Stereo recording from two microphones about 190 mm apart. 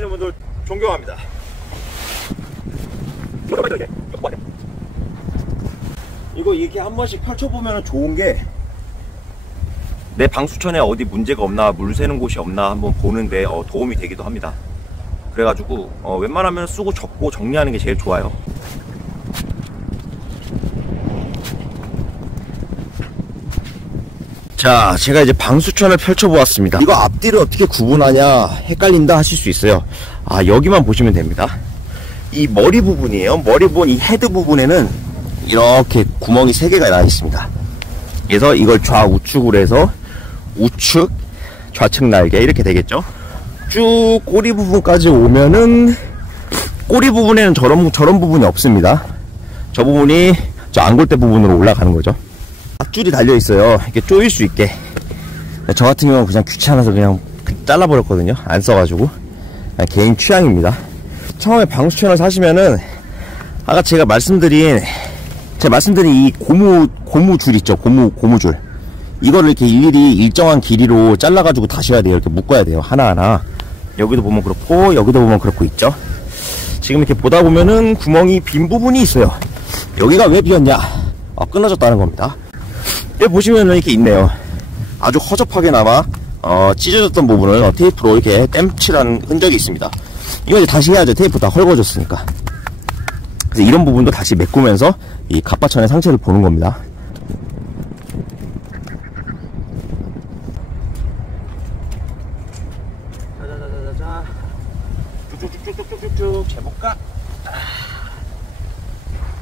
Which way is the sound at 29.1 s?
10° right (ahead or behind).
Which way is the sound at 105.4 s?
15° right (ahead or behind).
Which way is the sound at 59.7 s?
20° left (ahead or behind).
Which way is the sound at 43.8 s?
5° left (ahead or behind).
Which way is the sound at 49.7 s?
5° left (ahead or behind).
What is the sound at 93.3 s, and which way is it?
Speech, 15° left (ahead or behind).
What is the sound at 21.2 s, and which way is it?
Walk, 35° right (ahead or behind).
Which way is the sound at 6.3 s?
30° left (ahead or behind).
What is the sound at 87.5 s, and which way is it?
Speech, 25° left (ahead or behind).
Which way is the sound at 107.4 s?
25° right (ahead or behind).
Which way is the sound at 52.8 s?
25° left (ahead or behind).